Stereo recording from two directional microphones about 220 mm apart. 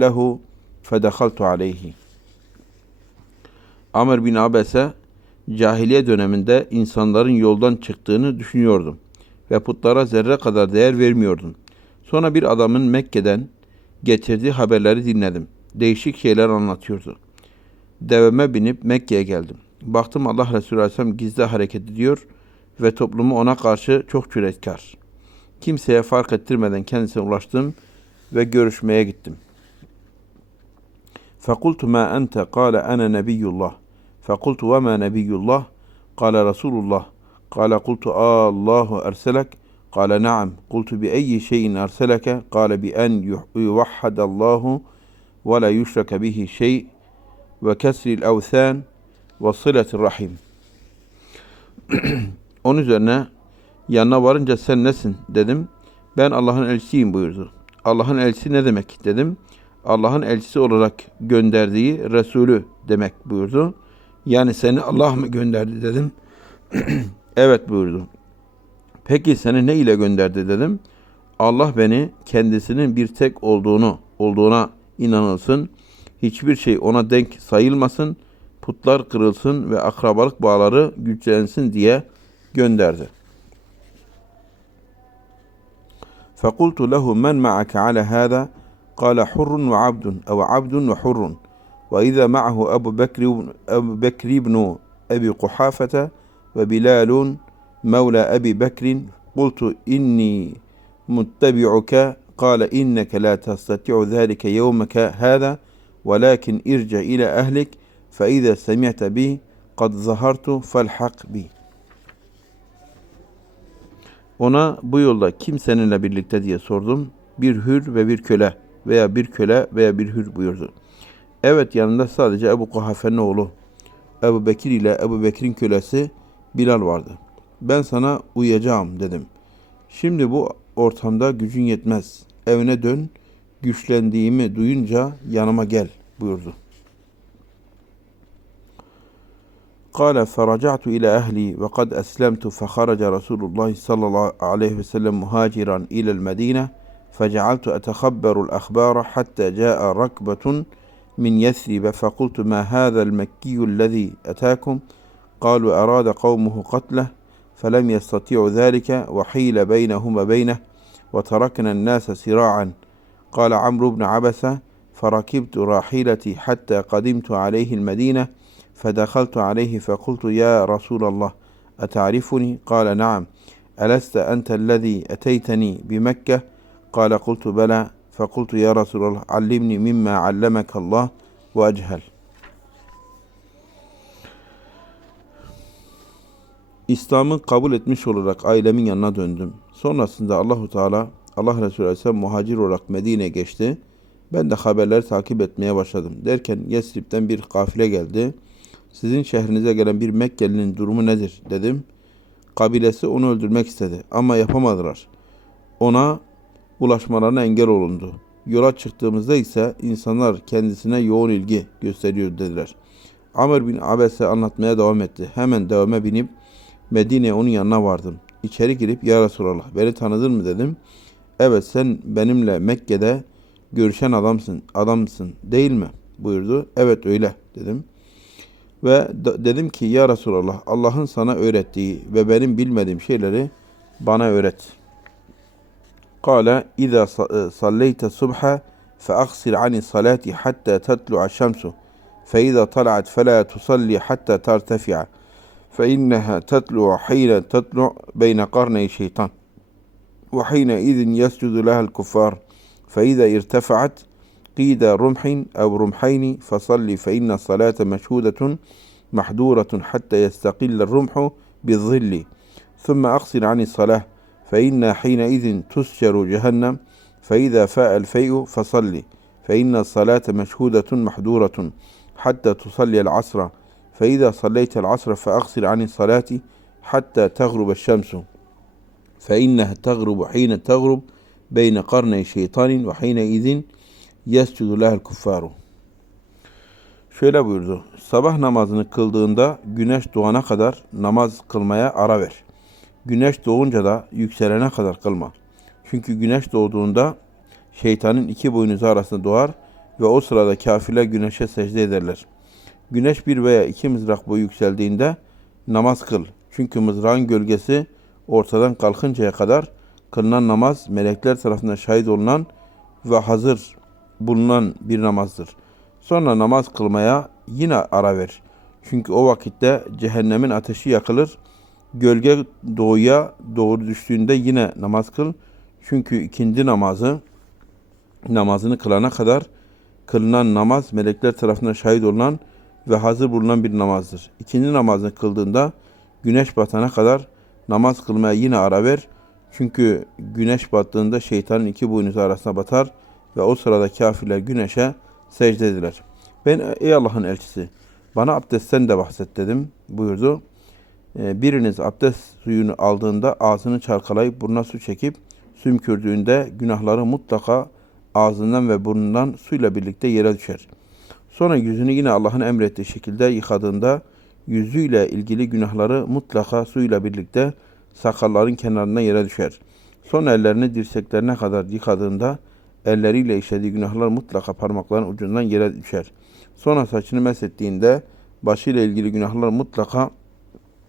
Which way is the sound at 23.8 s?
5° left (ahead or behind).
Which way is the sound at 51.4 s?
10° left (ahead or behind).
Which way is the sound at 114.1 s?
10° left (ahead or behind).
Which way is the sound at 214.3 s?
20° left (ahead or behind).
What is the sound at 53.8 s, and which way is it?
Speech, 5° left (ahead or behind).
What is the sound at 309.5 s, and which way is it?
A man's voice, 15° left (ahead or behind).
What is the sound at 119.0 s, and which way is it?
Speech, 10° left (ahead or behind).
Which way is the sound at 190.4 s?
15° left (ahead or behind).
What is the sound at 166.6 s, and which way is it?
Speech, 10° left (ahead or behind).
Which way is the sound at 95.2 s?
15° left (ahead or behind).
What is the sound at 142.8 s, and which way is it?
Speech, 10° left (ahead or behind).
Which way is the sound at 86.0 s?
10° left (ahead or behind).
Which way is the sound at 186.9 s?
15° left (ahead or behind).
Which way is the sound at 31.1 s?
10° left (ahead or behind).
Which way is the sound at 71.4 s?
10° left (ahead or behind).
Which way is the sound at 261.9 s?
10° left (ahead or behind).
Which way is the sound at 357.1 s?
10° left (ahead or behind).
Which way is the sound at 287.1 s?
10° left (ahead or behind).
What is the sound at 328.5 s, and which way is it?
A man's voice, 15° left (ahead or behind).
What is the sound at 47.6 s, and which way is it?
Speech, 5° left (ahead or behind).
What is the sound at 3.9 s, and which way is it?
Speech, 5° left (ahead or behind).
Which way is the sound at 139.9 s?
10° left (ahead or behind).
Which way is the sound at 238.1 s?
15° left (ahead or behind).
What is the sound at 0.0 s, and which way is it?
Speech, 10° left (ahead or behind).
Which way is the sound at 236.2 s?
10° left (ahead or behind).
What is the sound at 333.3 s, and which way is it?
A man's voice, 15° left (ahead or behind).